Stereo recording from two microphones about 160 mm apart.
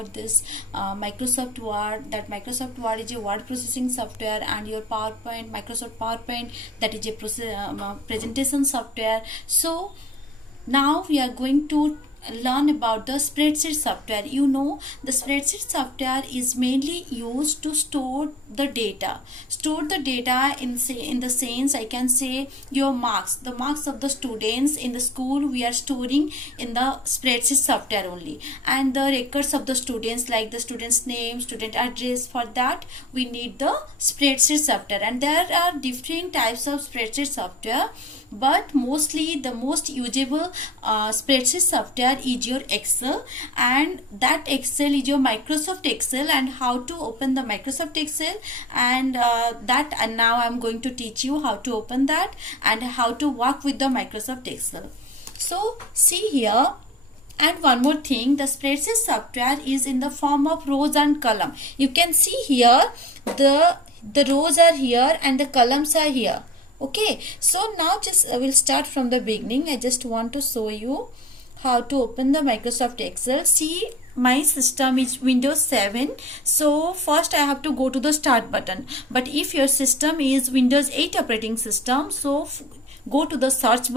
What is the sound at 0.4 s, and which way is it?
A woman's voice, 55° right (ahead or behind).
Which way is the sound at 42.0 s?
50° right (ahead or behind).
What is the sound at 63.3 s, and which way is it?
A woman's voice, 65° right (ahead or behind).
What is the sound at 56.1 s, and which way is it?
A woman's voice, 60° right (ahead or behind).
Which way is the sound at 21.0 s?
50° right (ahead or behind).